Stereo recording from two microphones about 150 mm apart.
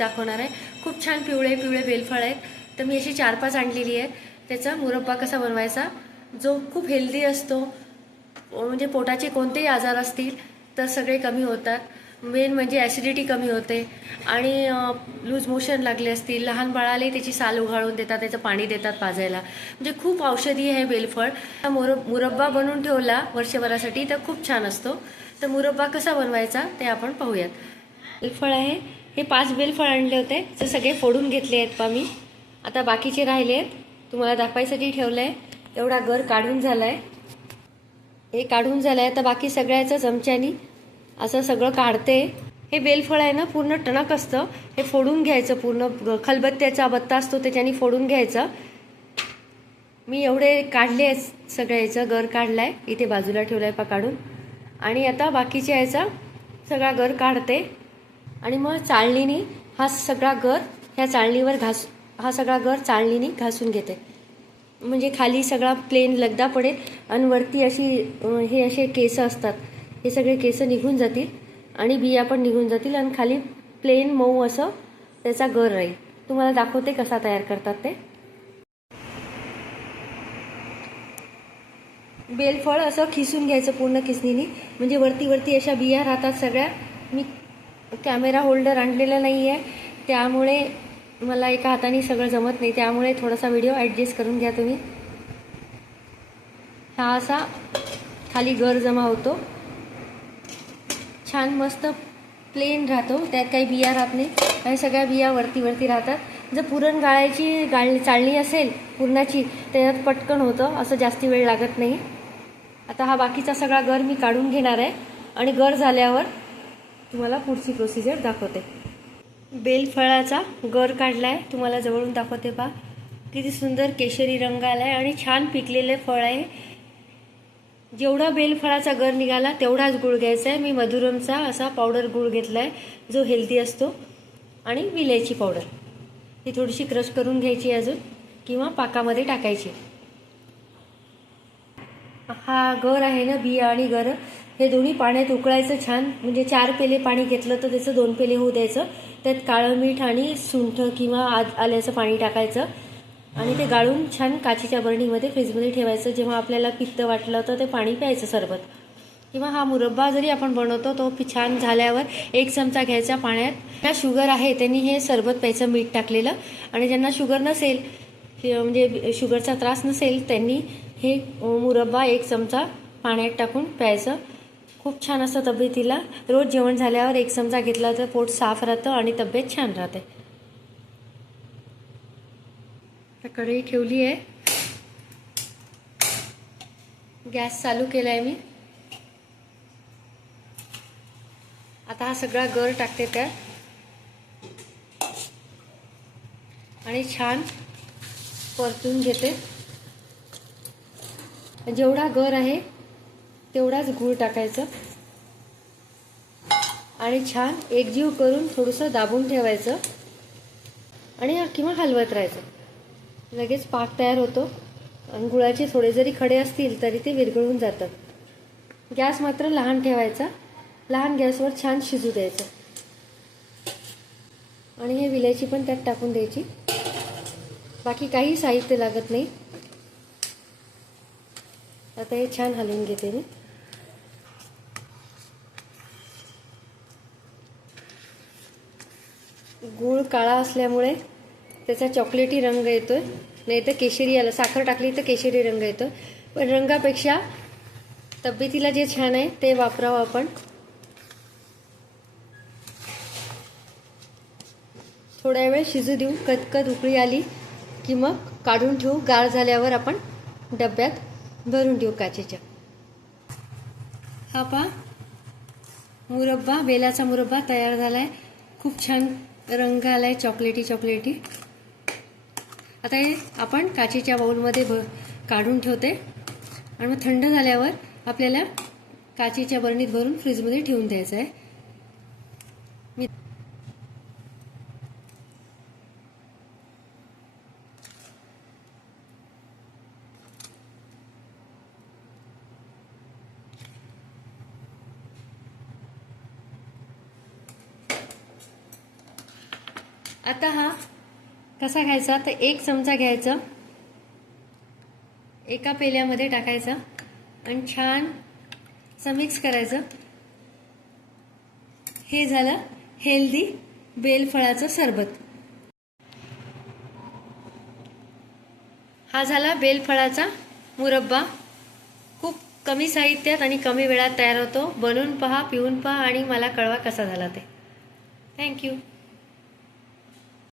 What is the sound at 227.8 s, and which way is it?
Speech, 5° right (ahead or behind).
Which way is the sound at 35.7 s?
20° right (ahead or behind).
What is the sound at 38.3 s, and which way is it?
A woman's voice, centre (ahead or behind).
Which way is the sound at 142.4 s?
15° right (ahead or behind).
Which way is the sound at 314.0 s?
75° left (ahead or behind).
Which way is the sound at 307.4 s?
65° left (ahead or behind).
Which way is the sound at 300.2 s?
80° left.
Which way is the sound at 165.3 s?
Centre (ahead or behind).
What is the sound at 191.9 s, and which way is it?
Speech, centre (ahead or behind).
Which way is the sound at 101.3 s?
5° right (ahead or behind).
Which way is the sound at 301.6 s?
60° left (ahead or behind).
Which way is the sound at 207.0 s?
5° right (ahead or behind).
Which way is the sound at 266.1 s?
75° left (ahead or behind).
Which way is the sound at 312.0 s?
70° left (ahead or behind).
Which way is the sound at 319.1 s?
Centre (ahead or behind).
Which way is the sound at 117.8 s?
20° right (ahead or behind).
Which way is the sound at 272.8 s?
80° left.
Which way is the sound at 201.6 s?
5° right (ahead or behind).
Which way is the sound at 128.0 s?
5° right (ahead or behind).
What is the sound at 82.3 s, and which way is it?
A woman's voice, 10° right (ahead or behind).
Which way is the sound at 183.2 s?
Centre (ahead or behind).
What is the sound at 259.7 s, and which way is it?
Speech, 5° right (ahead or behind).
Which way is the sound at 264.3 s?
65° left (ahead or behind).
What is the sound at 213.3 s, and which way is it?
Speech, centre (ahead or behind).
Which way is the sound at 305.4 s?
85° left.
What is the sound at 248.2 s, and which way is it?
Speech, 5° right (ahead or behind).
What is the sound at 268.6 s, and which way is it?
A woman's voice, 80° left.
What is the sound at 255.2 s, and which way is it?
A woman's voice, 10° right (ahead or behind).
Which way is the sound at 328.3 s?
Centre (ahead or behind).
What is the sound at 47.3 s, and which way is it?
A woman's voice, 5° right (ahead or behind).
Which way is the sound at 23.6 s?
5° right (ahead or behind).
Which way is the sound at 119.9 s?
Centre (ahead or behind).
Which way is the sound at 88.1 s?
Centre (ahead or behind).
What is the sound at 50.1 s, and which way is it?
A woman's voice, centre (ahead or behind).